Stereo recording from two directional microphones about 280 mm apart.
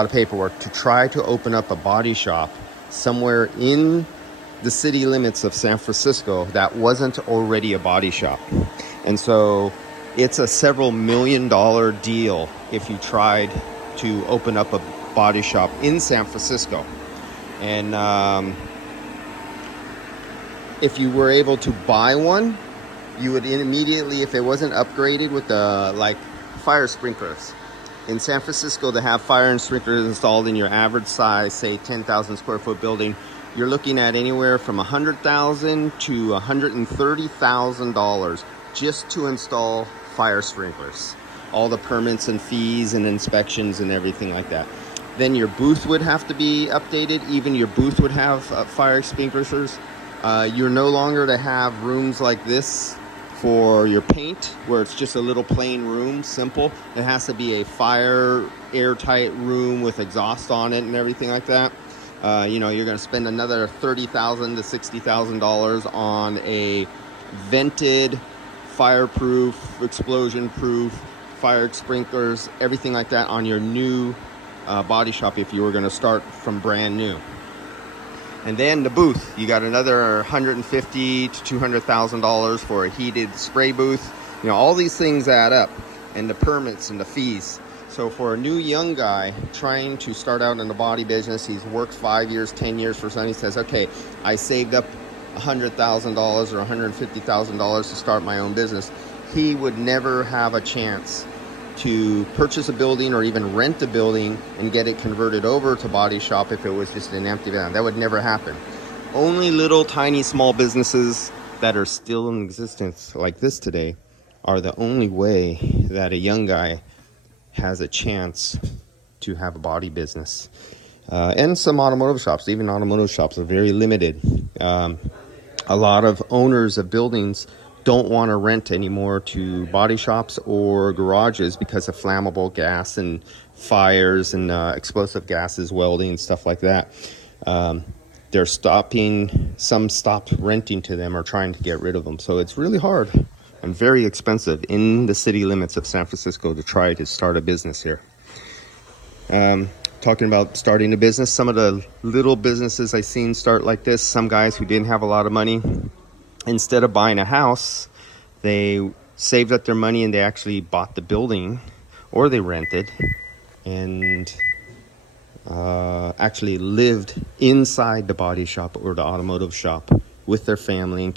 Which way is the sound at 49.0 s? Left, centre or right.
Right.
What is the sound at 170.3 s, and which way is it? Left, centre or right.
Speech, centre.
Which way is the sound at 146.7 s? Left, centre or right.
Left.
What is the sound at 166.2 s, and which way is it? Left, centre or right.
Speech, right.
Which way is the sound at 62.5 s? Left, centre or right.
Right.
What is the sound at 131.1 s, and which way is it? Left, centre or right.
Speech, centre.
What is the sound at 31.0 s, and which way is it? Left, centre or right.
Speech, centre.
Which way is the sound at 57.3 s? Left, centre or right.
Centre.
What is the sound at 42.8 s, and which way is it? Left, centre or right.
Speech, right.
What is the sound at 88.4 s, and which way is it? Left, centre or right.
Speech, right.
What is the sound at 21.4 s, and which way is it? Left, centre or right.
Speech, right.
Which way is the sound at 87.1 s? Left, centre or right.
Right.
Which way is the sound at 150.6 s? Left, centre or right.
Right.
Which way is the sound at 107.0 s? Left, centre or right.
Centre.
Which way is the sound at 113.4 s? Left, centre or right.
Left.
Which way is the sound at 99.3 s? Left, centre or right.
Centre.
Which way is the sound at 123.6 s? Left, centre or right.
Right.